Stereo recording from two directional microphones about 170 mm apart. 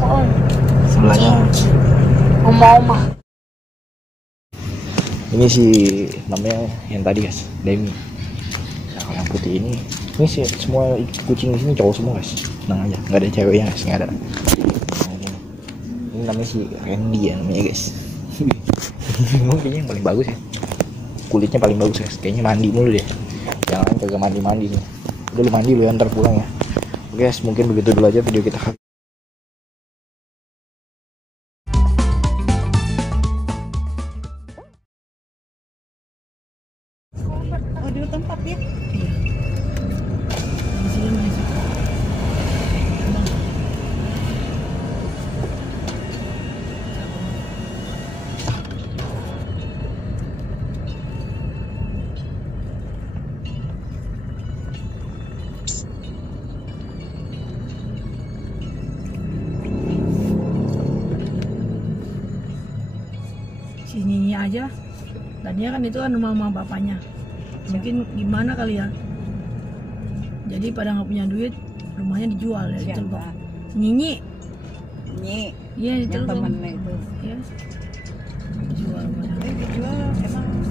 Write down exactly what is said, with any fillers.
Sebelahnya Uma-Uma. Ini si namanya yang tadi guys, Demi. Nah, kalau yang putih ini, ini sih semua kucing di sini cowok semua guys. Tenang aja, nggak ada ceweknya guys, nggak ada. Nah, ini, ini namanya si Randy ya namanya guys. Kayaknya yang paling bagus ya. Kulitnya paling bagus guys. Kayaknya mandi mulu deh. Yang lain kagak mandi-mandi nih. Udah lu mandi lu ya, ntar pulang ya. Oke guys, mungkin begitu dulu aja video kita. Oh, di tempat ya? Iya. Di sini nih. Sini aja. Tadinya kan itu kan rumah bapaknya. Mungkin gimana kali ya, jadi pada nggak punya duit, rumahnya dijual ya. Siapa? Nyinyi Nyi iya itu temennya itu ya, dijual. Eh, dijual emang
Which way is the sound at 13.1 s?
5° left (ahead or behind).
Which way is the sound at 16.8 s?
35° right (ahead or behind).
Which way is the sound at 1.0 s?
Centre (ahead or behind).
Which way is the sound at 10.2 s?
5° right (ahead or behind).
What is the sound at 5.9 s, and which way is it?
Speech, 5° right (ahead or behind).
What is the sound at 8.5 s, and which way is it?
Horse, 25° left (ahead or behind).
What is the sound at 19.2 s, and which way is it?
Speech, 15° left (ahead or behind).